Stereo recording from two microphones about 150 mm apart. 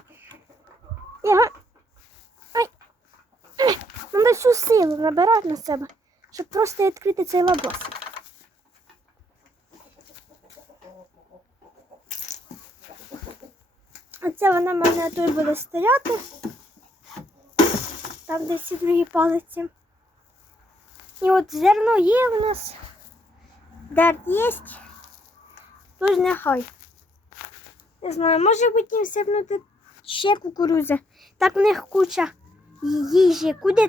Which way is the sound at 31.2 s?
Centre (ahead or behind).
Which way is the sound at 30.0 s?
35° left (ahead or behind).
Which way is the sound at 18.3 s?
15° right (ahead or behind).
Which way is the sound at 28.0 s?
45° left (ahead or behind).